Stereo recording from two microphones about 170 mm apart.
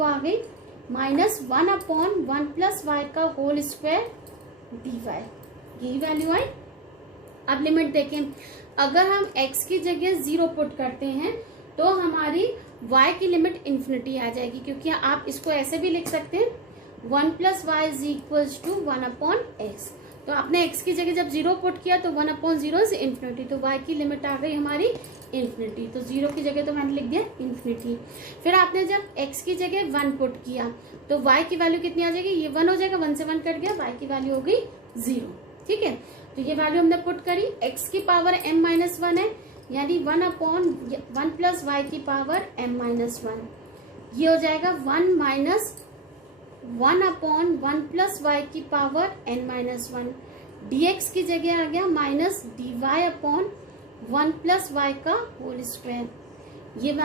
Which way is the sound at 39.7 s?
55° right (ahead or behind).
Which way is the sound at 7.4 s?
60° right (ahead or behind).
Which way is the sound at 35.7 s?
60° right (ahead or behind).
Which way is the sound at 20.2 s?
60° right (ahead or behind).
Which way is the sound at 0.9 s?
50° right (ahead or behind).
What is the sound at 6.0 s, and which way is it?
A woman's voice, 60° right (ahead or behind).